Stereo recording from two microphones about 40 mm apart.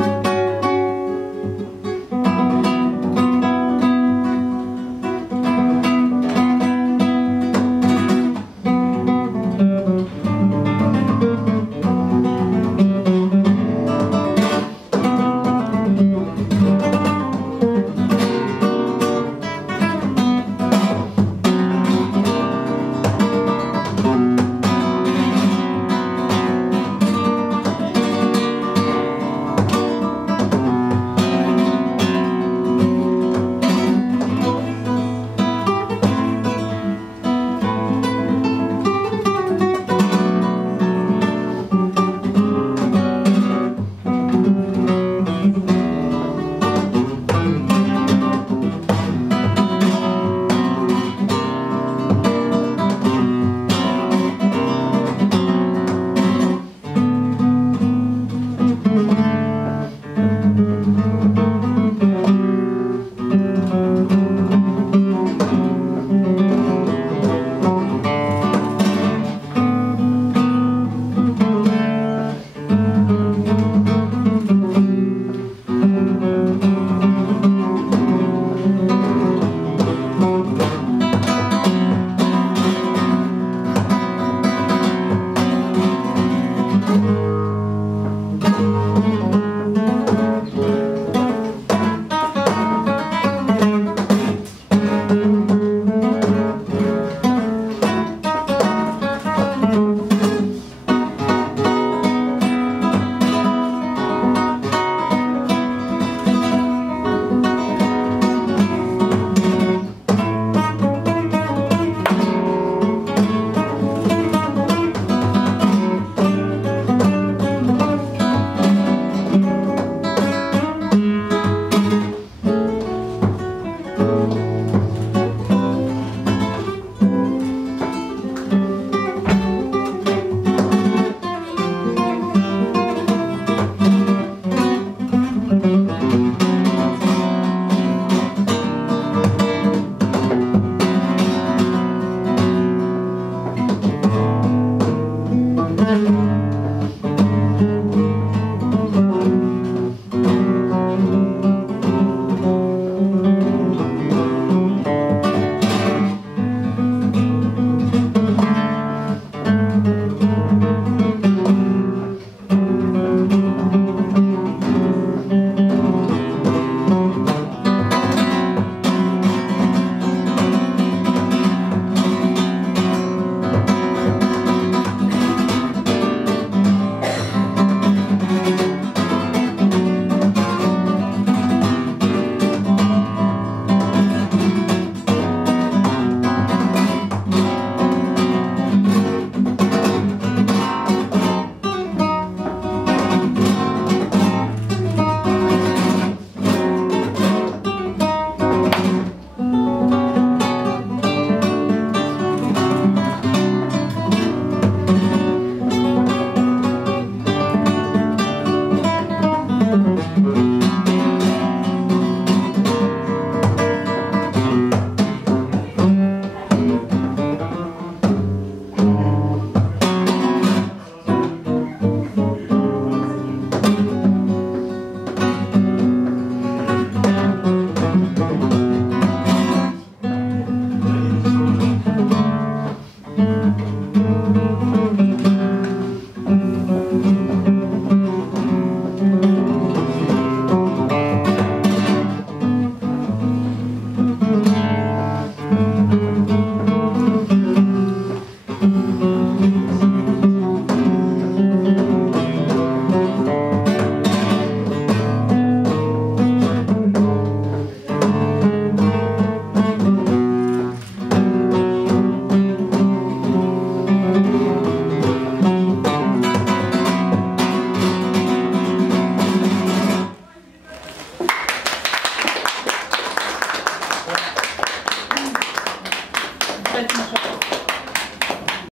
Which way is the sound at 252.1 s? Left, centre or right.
Centre.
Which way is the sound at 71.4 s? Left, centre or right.
Centre.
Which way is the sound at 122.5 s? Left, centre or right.
Centre.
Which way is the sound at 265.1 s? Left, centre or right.
Centre.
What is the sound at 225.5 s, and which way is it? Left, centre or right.
Music, centre.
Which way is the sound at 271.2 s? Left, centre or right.
Right.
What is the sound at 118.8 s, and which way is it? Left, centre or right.
Music, centre.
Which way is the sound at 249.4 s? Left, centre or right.
Centre.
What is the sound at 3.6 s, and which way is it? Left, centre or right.
Music, centre.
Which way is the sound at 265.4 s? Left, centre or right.
Centre.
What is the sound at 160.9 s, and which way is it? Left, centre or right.
Music, centre.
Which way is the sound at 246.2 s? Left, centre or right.
Centre.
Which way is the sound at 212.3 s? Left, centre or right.
Centre.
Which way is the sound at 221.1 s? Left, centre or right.
Centre.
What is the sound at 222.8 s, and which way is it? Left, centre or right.
Music, centre.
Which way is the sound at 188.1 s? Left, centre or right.
Centre.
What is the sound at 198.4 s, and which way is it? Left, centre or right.
Music, centre.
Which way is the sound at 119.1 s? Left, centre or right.
Centre.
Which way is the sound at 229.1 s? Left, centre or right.
Centre.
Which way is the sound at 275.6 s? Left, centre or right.
Right.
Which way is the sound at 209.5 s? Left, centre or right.
Centre.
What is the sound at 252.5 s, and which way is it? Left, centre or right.
Music, centre.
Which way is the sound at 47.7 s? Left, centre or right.
Centre.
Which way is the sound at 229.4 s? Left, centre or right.
Left.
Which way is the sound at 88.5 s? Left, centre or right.
Centre.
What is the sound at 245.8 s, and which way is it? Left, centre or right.
Music, centre.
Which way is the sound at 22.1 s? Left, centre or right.
Centre.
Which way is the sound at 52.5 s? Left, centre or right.
Centre.